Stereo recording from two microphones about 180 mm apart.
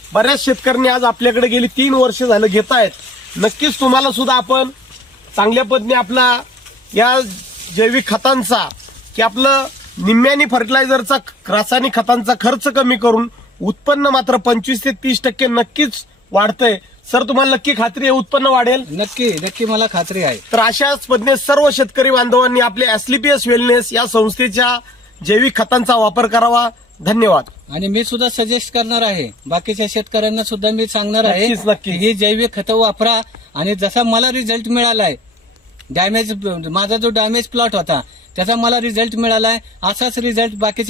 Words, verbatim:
बऱ्याच शेतकऱ्यांनी आज आपल्याकडे गेली तीन वर्ष झालं घेत आहेत. नक्कीच तुम्हाला सुद्धा आपण चांगल्या पद्धतीने आपला या जैविक खतांचा की आपलं निम्म्यानी फर्टिलायझरचा रासायनिक खतांचा खर्च कमी करून उत्पन्न मात्र पंचवीस ते तीस टक्के नक्कीच वाढतंय. सर तुम्हाला नक्की खात्री आहे उत्पन्न वाढेल? नक्की नक्की मला खात्री आहे. तर अशाच पद्धतीने सर्व शेतकरी बांधवांनी आपल्या ऍस्क्लेपियस वेलनेस या संस्थेच्या जैविक खतांचा वापर करावा. धन्यवाद. आणि मी सुद्धा सजेस्ट करणार आहे बाकीच्या शेतकऱ्यांना सुद्धा मी सांगणार आहे नक्की ही जैविक खतं वापरा. आणि जसा मला रिझल्ट मिळालाय डॅमेज माझा जो डॅमेज प्लॉट होता त्याचा मला रिझल्ट मिळालाय असाच रिझल्ट बाकीच्या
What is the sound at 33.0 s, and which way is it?
A man's voice, 45° right (ahead or behind).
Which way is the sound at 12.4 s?
20° left (ahead or behind).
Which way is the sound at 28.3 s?
20° right (ahead or behind).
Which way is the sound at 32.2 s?
15° right (ahead or behind).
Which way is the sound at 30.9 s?
20° right (ahead or behind).